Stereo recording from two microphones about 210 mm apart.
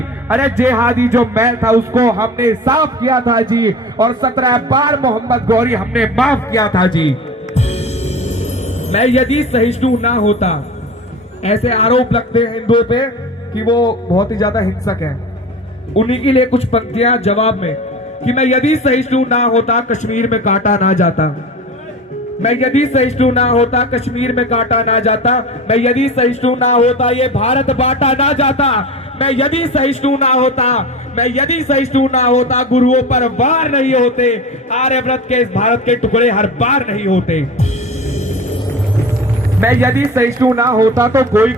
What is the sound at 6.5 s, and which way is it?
Music, 20° left (ahead or behind).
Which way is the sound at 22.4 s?
30° left (ahead or behind).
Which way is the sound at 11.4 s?
30° left (ahead or behind).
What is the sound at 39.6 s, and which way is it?
Speech, 10° right (ahead or behind).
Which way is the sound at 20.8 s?
35° left (ahead or behind).